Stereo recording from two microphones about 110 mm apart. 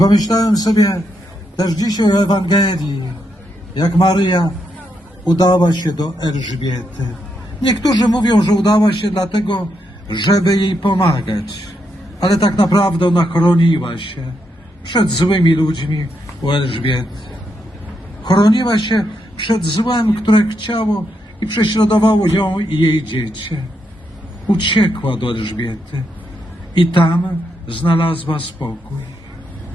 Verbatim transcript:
Pomyślałem sobie też dzisiaj o Ewangelii, jak Maryja udała się do Elżbiety. Niektórzy mówią, że udała się dlatego, żeby jej pomagać, ale tak naprawdę ona chroniła się przed złymi ludźmi u Elżbiety. Chroniła się przed złem, które chciało i prześladowało ją i jej dziecię. Uciekła do Elżbiety i tam znalazła spokój.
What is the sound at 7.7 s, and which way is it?
Speech, 40° left (ahead or behind).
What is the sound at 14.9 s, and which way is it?
A man's voice, 45° left (ahead or behind).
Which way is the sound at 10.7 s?
45° left (ahead or behind).